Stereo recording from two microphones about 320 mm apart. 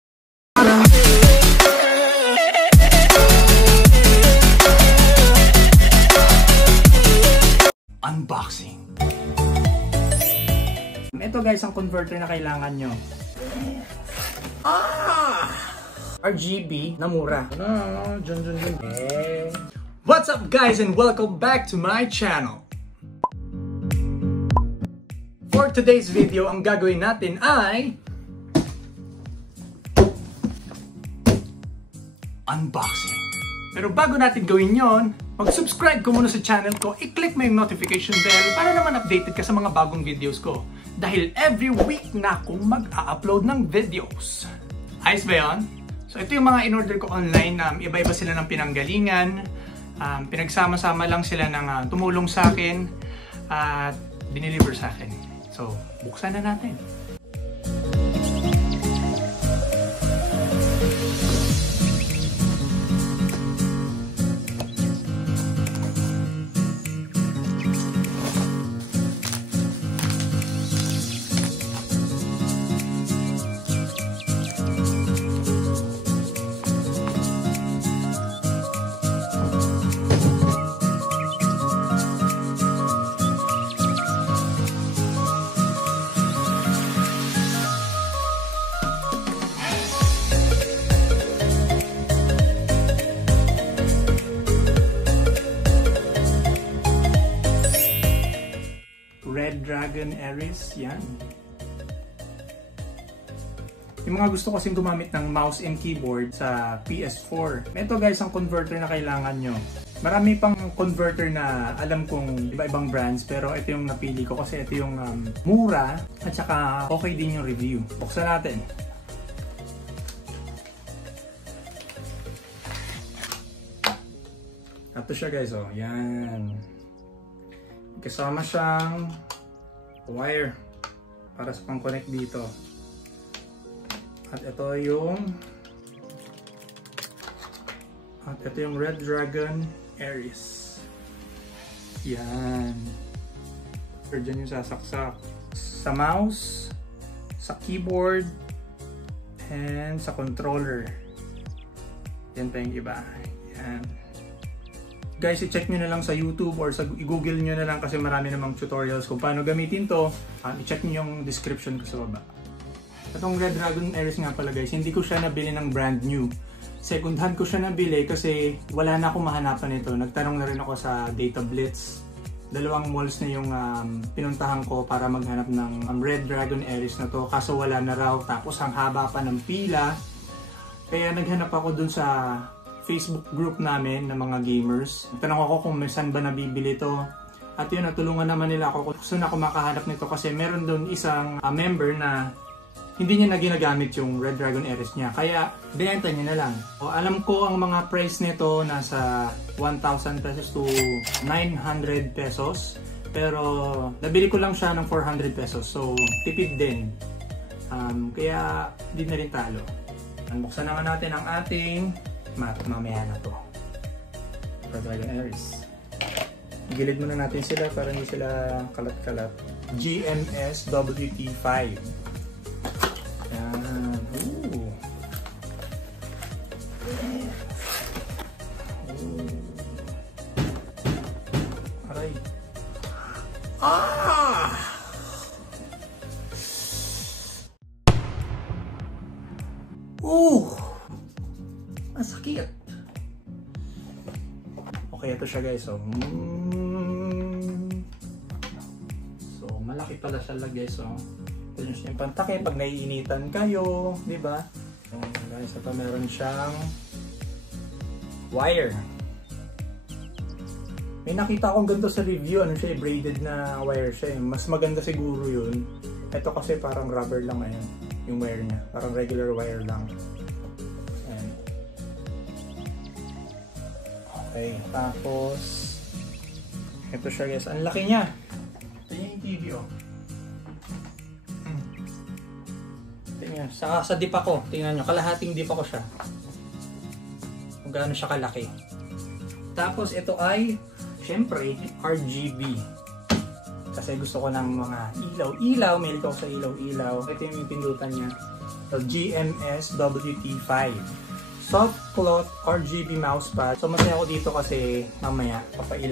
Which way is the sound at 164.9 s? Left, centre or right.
Centre.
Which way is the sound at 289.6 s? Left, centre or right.
Centre.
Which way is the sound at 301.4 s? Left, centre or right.
Centre.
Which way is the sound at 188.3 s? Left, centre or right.
Centre.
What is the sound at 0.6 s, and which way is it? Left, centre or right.
Music, centre.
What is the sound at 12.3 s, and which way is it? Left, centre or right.
Speech, centre.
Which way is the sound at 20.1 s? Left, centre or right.
Centre.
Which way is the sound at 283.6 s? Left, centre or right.
Centre.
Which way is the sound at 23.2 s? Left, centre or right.
Centre.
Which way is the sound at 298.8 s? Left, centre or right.
Centre.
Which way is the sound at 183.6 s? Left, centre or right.
Centre.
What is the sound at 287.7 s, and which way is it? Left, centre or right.
Speech, centre.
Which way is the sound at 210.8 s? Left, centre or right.
Centre.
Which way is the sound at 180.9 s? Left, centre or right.
Centre.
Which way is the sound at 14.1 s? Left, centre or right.
Centre.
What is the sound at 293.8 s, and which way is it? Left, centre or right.
Speech, centre.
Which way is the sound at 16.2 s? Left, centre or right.
Centre.